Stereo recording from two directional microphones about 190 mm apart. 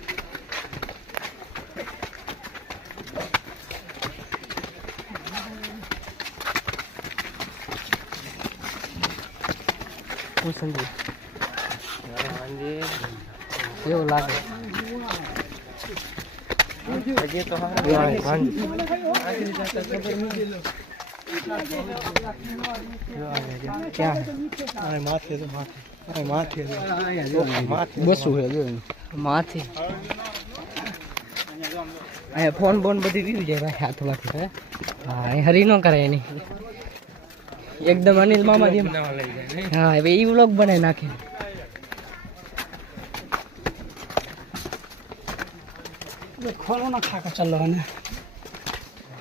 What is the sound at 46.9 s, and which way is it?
Speech, 35° right (ahead or behind).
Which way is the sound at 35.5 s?
55° right (ahead or behind).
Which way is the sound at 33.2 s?
15° right (ahead or behind).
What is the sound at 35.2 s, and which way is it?
Speech, 40° right (ahead or behind).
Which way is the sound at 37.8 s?
60° right (ahead or behind).